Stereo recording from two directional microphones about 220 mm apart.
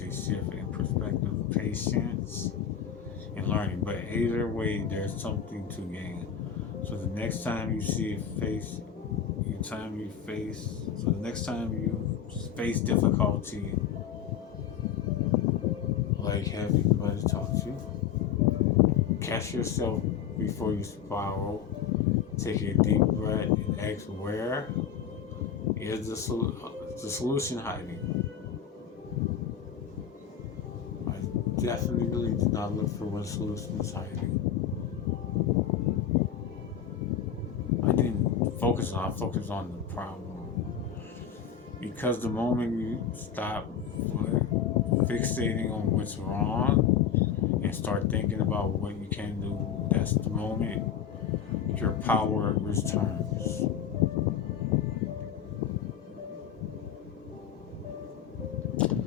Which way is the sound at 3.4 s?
10° left (ahead or behind).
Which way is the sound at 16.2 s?
15° left (ahead or behind).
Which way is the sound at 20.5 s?
15° left (ahead or behind).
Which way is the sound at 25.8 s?
15° left (ahead or behind).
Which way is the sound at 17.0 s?
15° left (ahead or behind).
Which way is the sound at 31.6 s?
15° left (ahead or behind).